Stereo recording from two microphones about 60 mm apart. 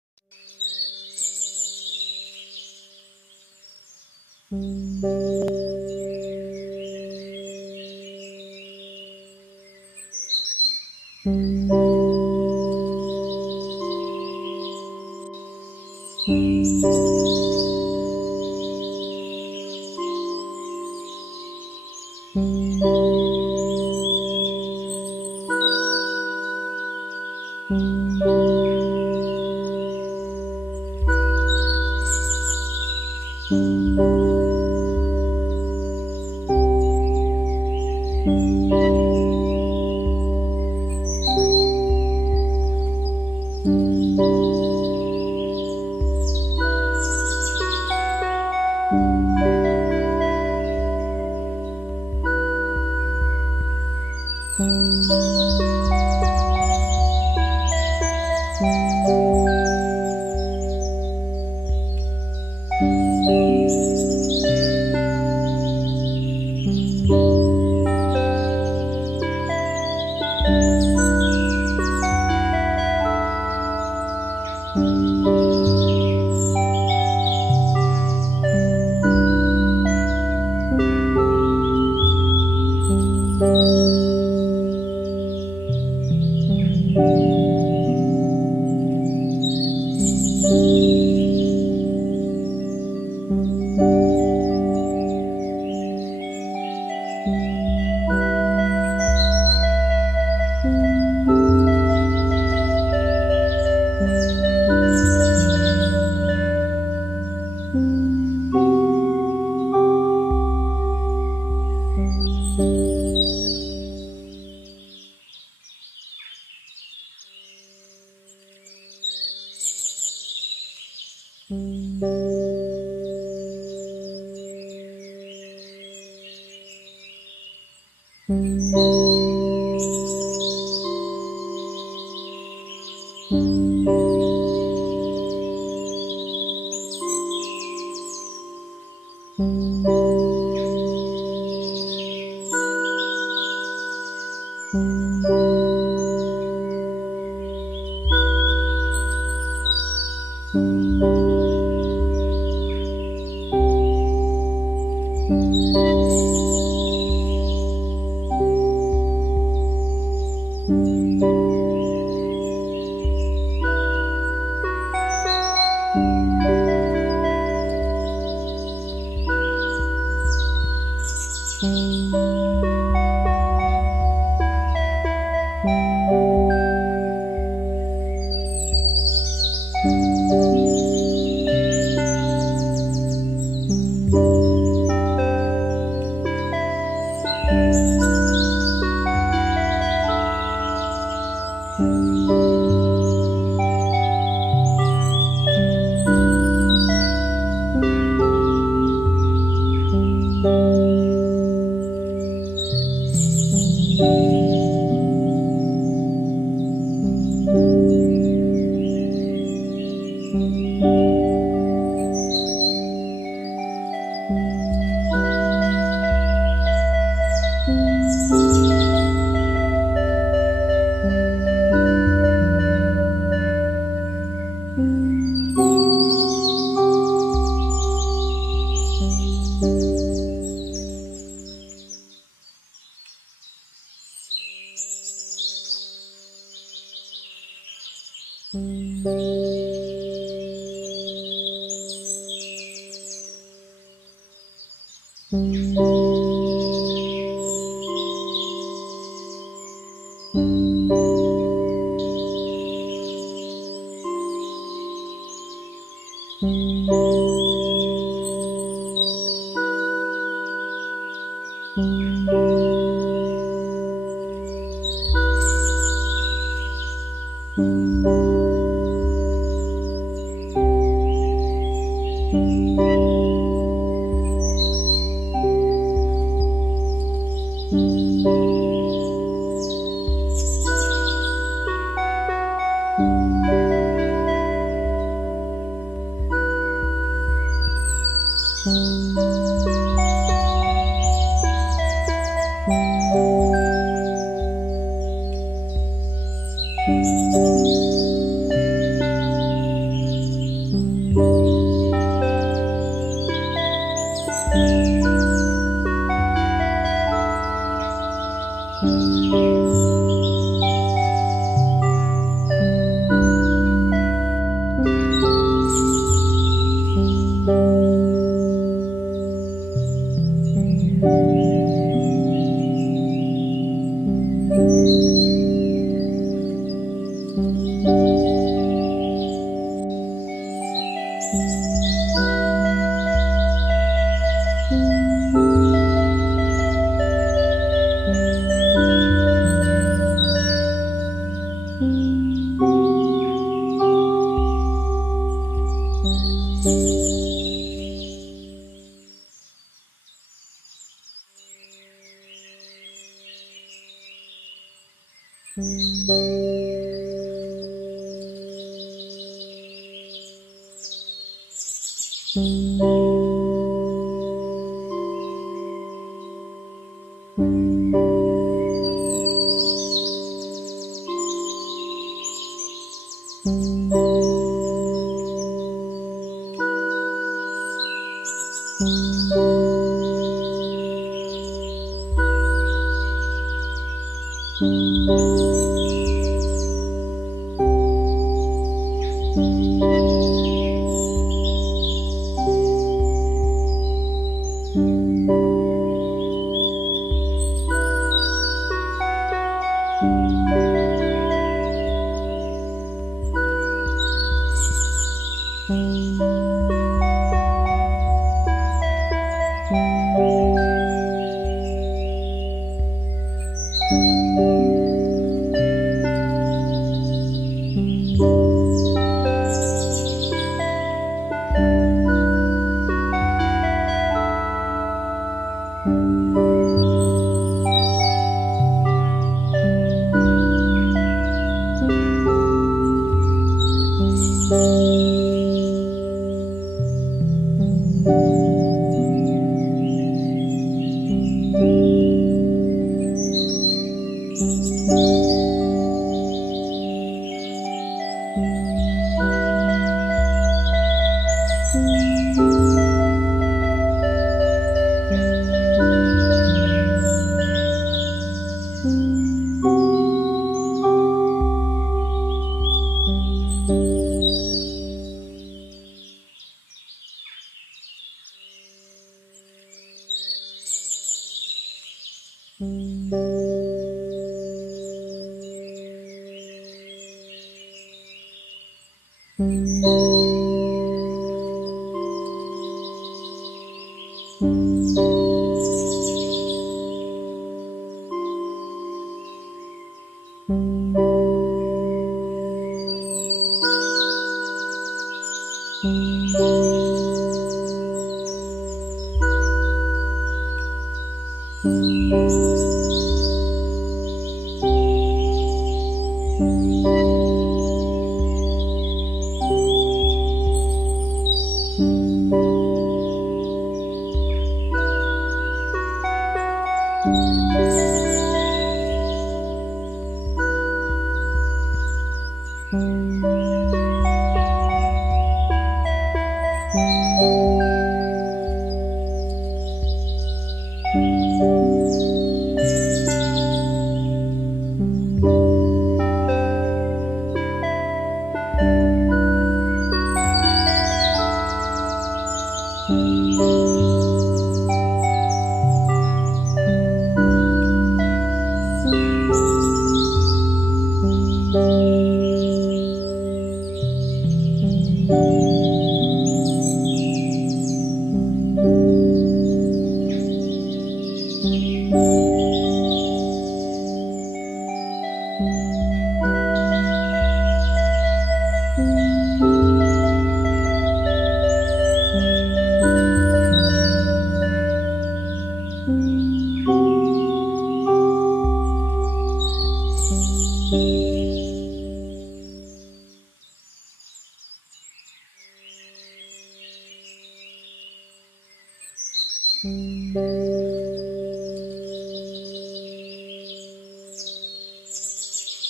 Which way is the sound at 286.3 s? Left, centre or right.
Centre.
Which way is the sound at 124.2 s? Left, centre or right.
Left.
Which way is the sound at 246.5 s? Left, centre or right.
Left.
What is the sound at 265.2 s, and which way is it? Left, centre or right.
Music, centre.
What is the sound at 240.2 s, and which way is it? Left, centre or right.
Music, right.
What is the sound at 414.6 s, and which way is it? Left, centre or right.
Music, left.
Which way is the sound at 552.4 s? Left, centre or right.
Right.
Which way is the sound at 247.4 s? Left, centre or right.
Centre.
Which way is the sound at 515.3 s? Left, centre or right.
Centre.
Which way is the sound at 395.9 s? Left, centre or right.
Centre.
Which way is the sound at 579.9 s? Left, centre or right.
Centre.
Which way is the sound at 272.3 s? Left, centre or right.
Right.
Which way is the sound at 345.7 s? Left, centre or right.
Right.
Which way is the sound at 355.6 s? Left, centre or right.
Right.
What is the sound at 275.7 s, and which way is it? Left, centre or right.
Music, right.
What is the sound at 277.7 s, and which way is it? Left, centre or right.
Music, right.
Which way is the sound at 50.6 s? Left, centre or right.
Centre.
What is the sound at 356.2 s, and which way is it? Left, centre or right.
Music, centre.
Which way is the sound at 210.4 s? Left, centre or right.
Centre.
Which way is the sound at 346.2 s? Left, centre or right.
Right.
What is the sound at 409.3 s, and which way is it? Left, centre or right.
Music, centre.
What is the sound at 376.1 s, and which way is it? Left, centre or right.
Music, centre.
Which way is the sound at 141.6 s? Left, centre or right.
Left.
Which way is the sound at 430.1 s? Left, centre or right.
Centre.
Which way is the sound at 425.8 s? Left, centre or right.
Centre.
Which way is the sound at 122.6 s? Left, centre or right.
Right.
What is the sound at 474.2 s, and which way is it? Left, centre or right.
Music, right.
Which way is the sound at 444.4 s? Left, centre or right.
Centre.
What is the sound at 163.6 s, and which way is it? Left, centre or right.
Music, centre.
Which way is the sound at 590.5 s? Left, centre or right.
Right.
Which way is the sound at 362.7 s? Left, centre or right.
Centre.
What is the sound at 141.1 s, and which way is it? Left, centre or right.
Music, left.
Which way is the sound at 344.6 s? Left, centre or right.
Centre.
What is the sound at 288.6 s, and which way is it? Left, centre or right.
Music, centre.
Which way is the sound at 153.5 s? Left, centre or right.
Centre.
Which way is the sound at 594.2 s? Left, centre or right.
Right.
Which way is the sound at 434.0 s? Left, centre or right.
Centre.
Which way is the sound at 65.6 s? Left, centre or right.
Left.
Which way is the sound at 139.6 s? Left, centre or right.
Left.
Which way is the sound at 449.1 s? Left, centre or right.
Centre.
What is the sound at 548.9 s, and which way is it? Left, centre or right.
Music, centre.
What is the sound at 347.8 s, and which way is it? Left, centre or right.
Music, right.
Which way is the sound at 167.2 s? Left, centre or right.
Centre.